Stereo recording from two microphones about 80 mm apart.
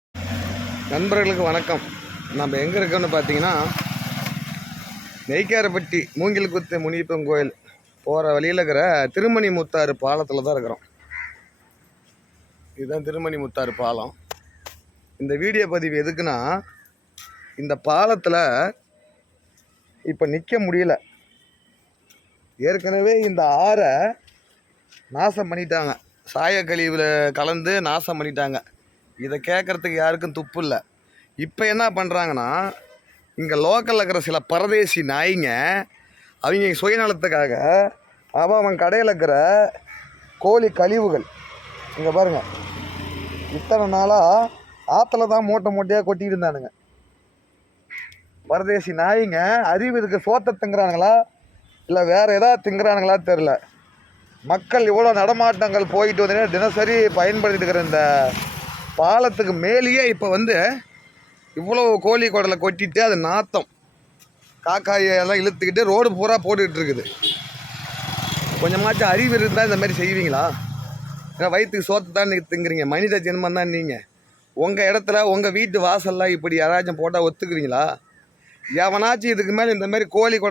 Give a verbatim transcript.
நண்பர்களுக்கு வணக்கம். நம்ம எங்கே இருக்கோம்னு பார்த்தீங்கன்னா, நெய்க்காரப்பட்டி மூங்கில்குத்து முனியப்பன் கோயில் போகிற வழியில் இருக்கிற திருமணி முத்தாறு பாலத்தில் தான் இருக்கிறோம். இதுதான் திருமணி முத்தாறு பாலம். இந்த வீடியோ பதிவு எதுக்குன்னா, இந்த பாலத்தில் இப்போ நிற்க முடியல. ஏற்கனவே இந்த ஆறை நாசம் பண்ணிட்டாங்க, சாயக்கழிவில் கலந்து நாசம் பண்ணிட்டாங்க. இதை கேட்குறதுக்கு யாருக்கும் துப்பு இல்லை. இப்போ என்ன பண்ணுறாங்கன்னா, இங்கே லோக்கலில் இருக்கிற சில பரதேசி நாய்ங்க அவங்க சுயநலத்துக்காக அவன் அவன் கடையில் இருக்கிற கோழி கழிவுகள் இங்கே பாருங்கள், இத்தனை நாளாக ஆற்றுல தான் மூட்டை மூட்டையாக கொட்டிட்டு இருந்தானுங்க. பரதேசி நாய்ங்க அறிவு இருக்க சோத்தை திங்குறானுங்களா இல்லை வேறு எதாவது திங்குறானுங்களா தெரில. மக்கள் இவ்வளோ நடமாட்டங்கள் போயிட்டு வந்தீங்கன்னா தினசரி பயன்படுத்திட்டு இருக்கிற இந்த பாலத்துக்கு மேலேயே இப்போ வந்து இவ்வளோ கோழி குடலை கொட்டிட்டு அது நாத்தம் காக்காயெல்லாம் இழுத்துக்கிட்டு ரோடு பூரா போட்டுக்கிட்டு இருக்குது. கொஞ்சமாச்சும் அறிவு இருந்தால் இந்த மாதிரி செய்வீங்களா? ஏன்னா வயிற்றுக்கு சோத்து தான் நீங்கள் திங்குறீங்க, மனித ஜென்மம் தான் நீங்கள். உங்கள் இடத்துல உங்கள் வீட்டு வாசல்லாம் இப்படி யாராச்சும் போட்டால் ஒத்துக்குவீங்களா? எவனாச்சும் இதுக்கு மேலே இந்த மாதிரி கோழி குடலை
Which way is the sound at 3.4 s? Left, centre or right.
Right.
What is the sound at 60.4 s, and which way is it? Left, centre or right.
Speech, right.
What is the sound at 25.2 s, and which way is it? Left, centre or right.
A man's voice, centre.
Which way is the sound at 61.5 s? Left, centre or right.
Centre.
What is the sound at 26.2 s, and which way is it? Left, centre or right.
A man's voice, centre.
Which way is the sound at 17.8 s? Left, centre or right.
Centre.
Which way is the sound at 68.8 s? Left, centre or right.
Right.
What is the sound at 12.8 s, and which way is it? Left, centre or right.
Speech, centre.